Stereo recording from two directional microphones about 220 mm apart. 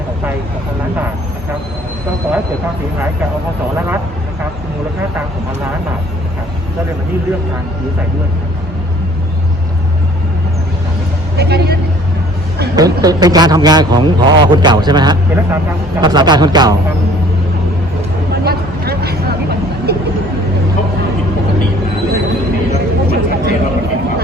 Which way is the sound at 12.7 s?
15° right (ahead or behind).